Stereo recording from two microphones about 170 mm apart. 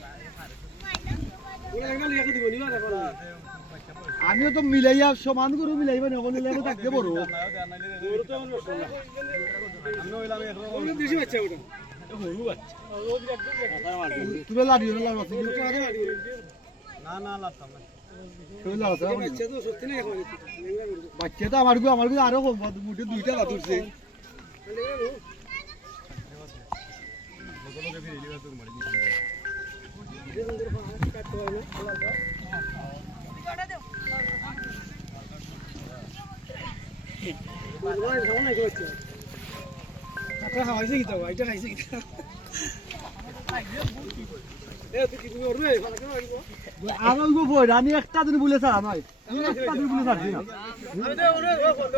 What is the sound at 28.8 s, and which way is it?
Music, 20° right (ahead or behind).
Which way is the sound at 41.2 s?
55° left (ahead or behind).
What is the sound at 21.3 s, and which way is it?
Speech, 60° left (ahead or behind).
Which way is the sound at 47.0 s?
35° right (ahead or behind).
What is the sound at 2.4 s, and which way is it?
Speech, 55° left (ahead or behind).